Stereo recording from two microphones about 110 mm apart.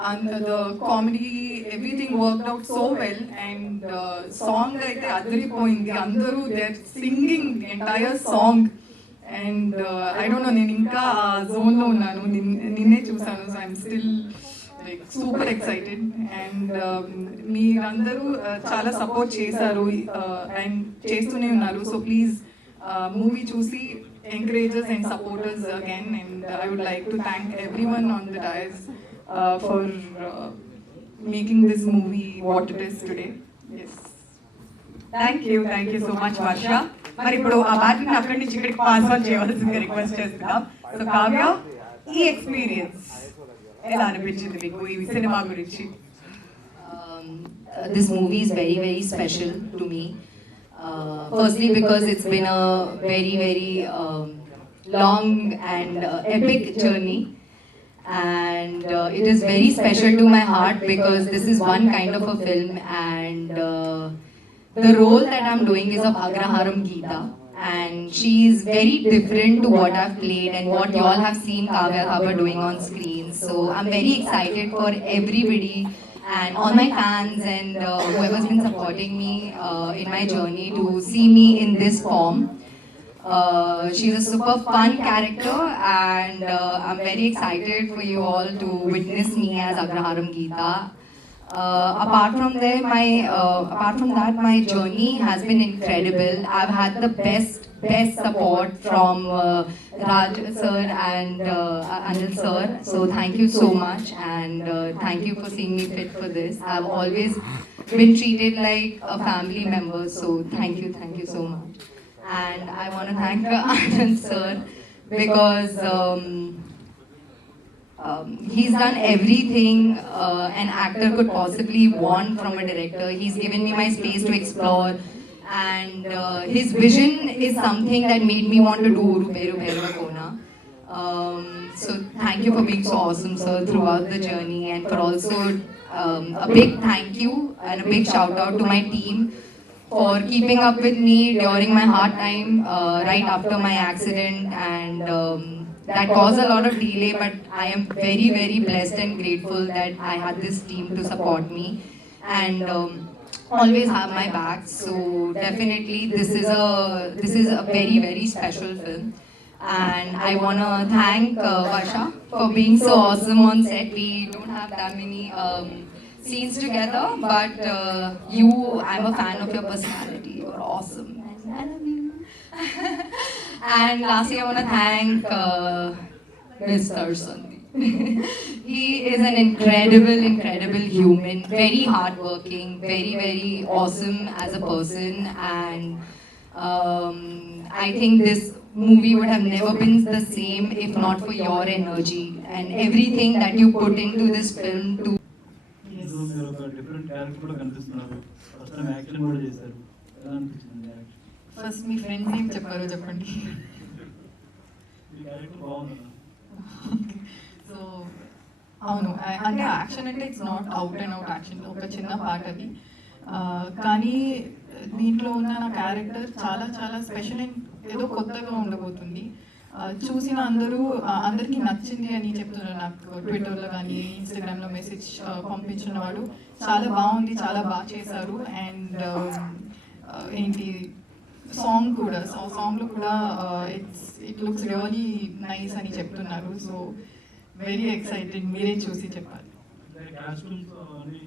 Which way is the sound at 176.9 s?
15° left (ahead or behind).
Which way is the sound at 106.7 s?
15° left (ahead or behind).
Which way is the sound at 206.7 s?
15° left (ahead or behind).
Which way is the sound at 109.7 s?
15° left (ahead or behind).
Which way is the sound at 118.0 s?
15° left (ahead or behind).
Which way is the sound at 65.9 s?
15° left (ahead or behind).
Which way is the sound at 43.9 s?
15° left (ahead or behind).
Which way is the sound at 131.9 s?
15° left (ahead or behind).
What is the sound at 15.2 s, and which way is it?
A man's voice, 15° left (ahead or behind).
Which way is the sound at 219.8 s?
15° left (ahead or behind).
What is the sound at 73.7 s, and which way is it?
A woman's voice, 15° left (ahead or behind).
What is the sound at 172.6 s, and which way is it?
A woman's voice, 15° left (ahead or behind).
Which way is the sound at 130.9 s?
20° left (ahead or behind).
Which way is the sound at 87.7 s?
20° left (ahead or behind).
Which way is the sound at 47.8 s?
15° left (ahead or behind).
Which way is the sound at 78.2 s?
15° left (ahead or behind).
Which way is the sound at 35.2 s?
15° left (ahead or behind).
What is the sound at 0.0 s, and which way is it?
A man's voice, 15° left (ahead or behind).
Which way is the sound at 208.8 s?
15° left (ahead or behind).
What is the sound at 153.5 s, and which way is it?
A woman's voice, 15° left (ahead or behind).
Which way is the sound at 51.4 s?
20° left (ahead or behind).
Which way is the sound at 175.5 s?
10° left (ahead or behind).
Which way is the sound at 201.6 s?
15° left (ahead or behind).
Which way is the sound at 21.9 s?
15° left (ahead or behind).